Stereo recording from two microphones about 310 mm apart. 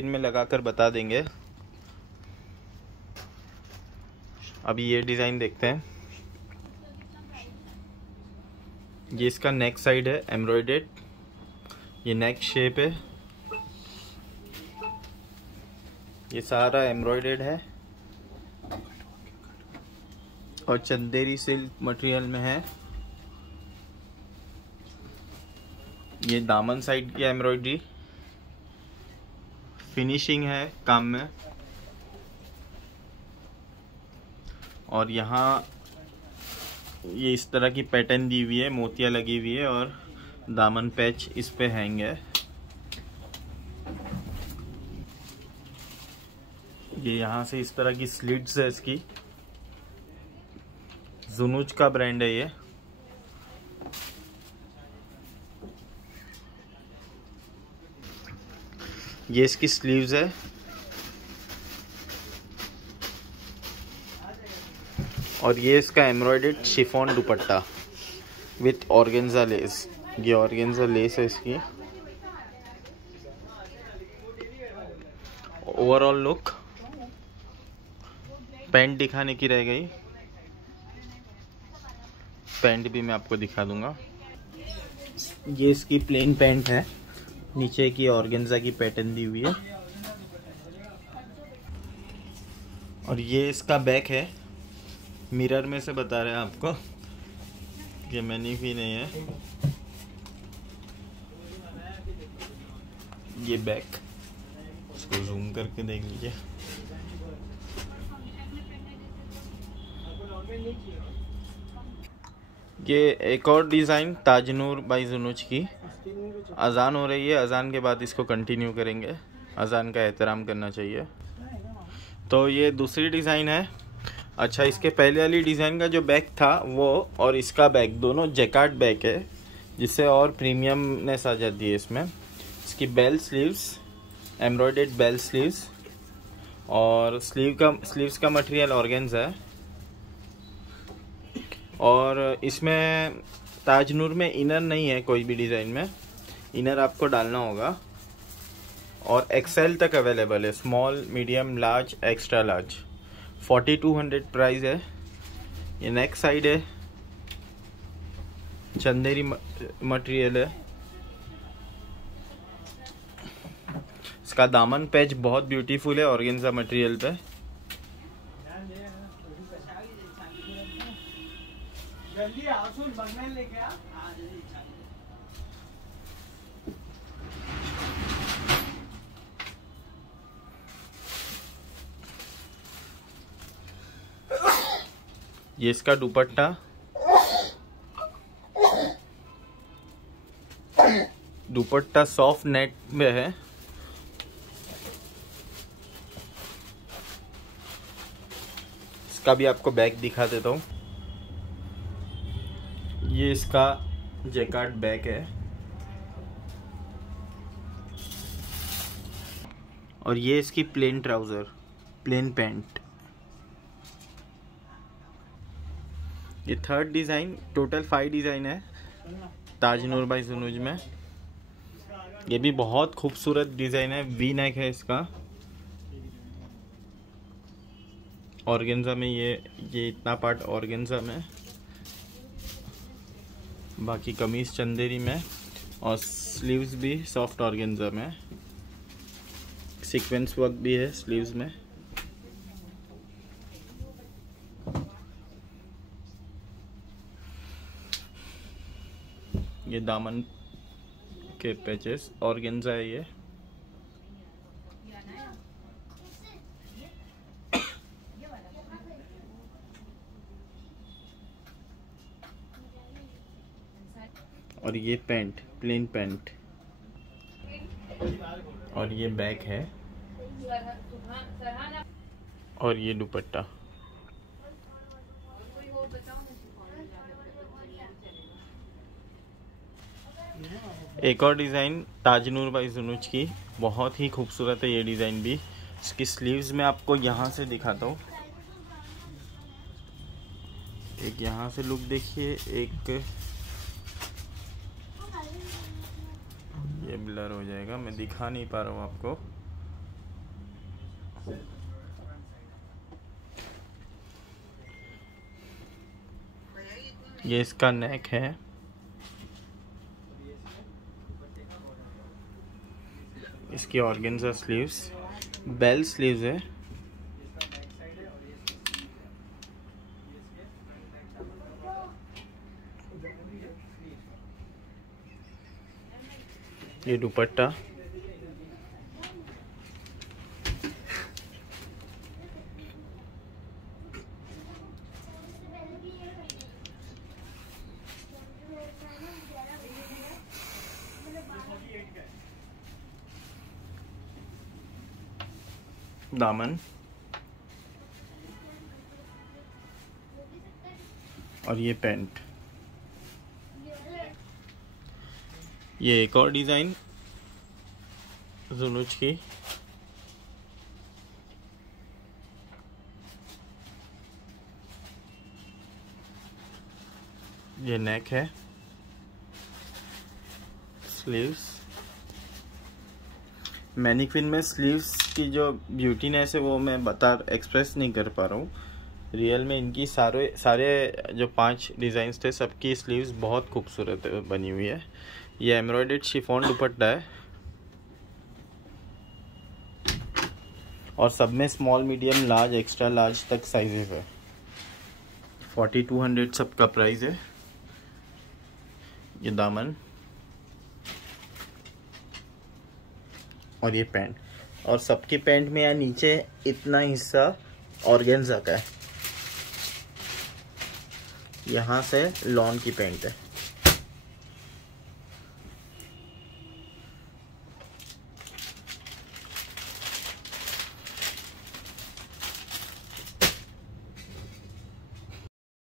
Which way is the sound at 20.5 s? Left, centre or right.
Centre.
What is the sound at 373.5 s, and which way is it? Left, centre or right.
Speech, centre.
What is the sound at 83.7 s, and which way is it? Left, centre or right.
Speech, centre.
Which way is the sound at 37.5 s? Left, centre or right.
Centre.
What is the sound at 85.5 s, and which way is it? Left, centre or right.
Speech, centre.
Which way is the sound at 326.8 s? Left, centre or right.
Centre.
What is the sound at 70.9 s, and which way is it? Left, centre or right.
Speech, centre.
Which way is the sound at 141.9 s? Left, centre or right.
Centre.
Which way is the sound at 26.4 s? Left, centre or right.
Centre.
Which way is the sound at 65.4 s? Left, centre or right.
Centre.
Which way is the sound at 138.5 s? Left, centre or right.
Centre.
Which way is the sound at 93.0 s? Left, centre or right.
Centre.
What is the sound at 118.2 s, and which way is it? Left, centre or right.
Speech, centre.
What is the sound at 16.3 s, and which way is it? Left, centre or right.
Speech, centre.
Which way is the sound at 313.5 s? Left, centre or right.
Centre.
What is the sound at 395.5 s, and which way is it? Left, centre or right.
Speech, centre.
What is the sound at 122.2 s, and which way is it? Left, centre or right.
Speech, centre.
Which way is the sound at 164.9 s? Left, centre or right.
Left.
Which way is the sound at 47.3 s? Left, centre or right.
Centre.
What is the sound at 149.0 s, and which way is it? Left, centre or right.
A man's voice, centre.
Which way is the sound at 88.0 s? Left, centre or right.
Centre.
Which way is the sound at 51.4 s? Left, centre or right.
Centre.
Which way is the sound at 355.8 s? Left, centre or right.
Centre.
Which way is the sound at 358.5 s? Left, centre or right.
Centre.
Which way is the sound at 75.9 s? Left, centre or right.
Centre.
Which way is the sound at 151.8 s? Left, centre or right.
Left.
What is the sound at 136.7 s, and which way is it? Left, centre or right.
Speech, centre.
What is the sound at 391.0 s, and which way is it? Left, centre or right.
Speech, centre.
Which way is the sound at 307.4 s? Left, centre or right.
Centre.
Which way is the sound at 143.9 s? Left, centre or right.
Centre.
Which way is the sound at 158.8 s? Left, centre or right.
Centre.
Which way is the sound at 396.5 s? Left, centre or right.
Centre.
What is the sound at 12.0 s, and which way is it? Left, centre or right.
Speech, centre.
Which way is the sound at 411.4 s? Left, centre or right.
Centre.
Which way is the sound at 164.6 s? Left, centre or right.
Centre.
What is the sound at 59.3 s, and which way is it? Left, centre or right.
A man's voice, centre.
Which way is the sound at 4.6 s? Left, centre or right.
Centre.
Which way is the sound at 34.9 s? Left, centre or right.
Centre.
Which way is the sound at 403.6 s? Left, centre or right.
Centre.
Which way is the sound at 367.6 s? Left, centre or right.
Centre.